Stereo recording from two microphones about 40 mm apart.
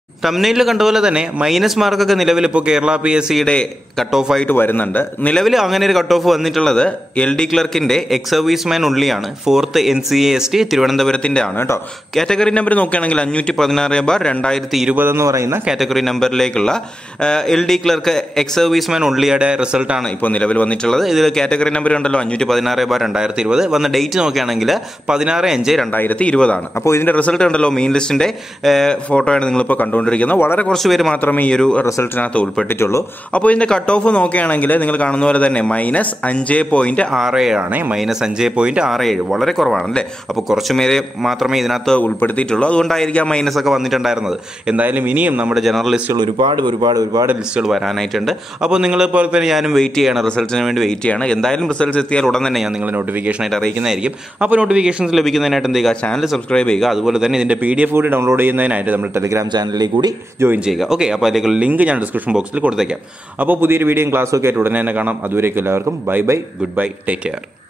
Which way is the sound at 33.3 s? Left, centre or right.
Left.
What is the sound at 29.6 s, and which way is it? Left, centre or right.
A man's voice, left.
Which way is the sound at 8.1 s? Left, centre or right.
Centre.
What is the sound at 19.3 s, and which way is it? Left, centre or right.
A man's voice, right.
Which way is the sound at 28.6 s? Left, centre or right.
Centre.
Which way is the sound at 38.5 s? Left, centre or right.
Right.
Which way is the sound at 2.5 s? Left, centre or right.
Right.